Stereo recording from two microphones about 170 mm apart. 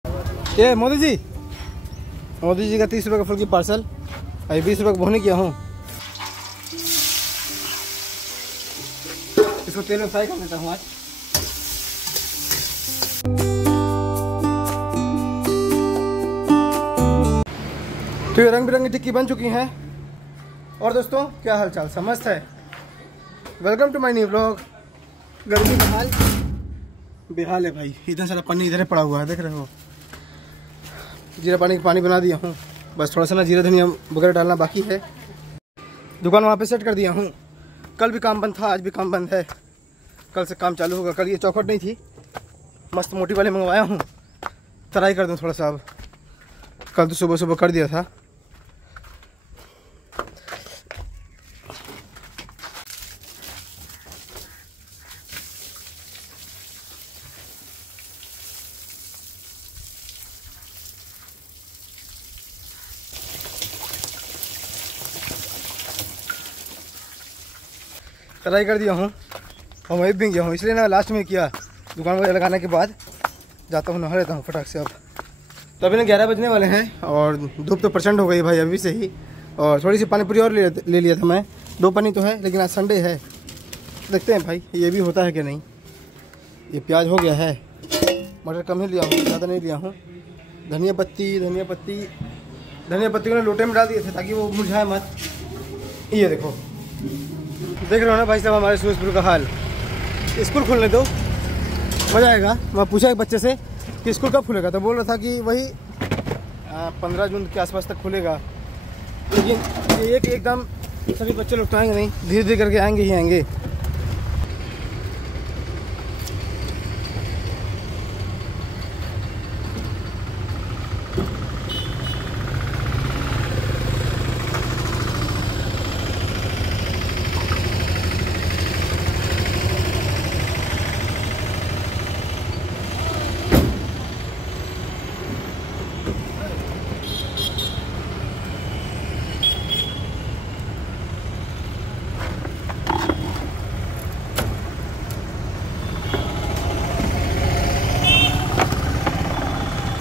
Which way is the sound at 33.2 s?
45° right (ahead or behind).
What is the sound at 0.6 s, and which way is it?
Speech, 10° left (ahead or behind).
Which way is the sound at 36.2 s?
5° left (ahead or behind).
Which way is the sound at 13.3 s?
Centre (ahead or behind).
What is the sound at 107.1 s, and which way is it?
Speech, 10° right (ahead or behind).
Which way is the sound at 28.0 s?
50° right (ahead or behind).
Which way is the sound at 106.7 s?
5° right (ahead or behind).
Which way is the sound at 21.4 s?
20° right (ahead or behind).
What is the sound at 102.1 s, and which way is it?
Speech, 15° right (ahead or behind).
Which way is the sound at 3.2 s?
15° right (ahead or behind).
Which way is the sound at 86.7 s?
25° right (ahead or behind).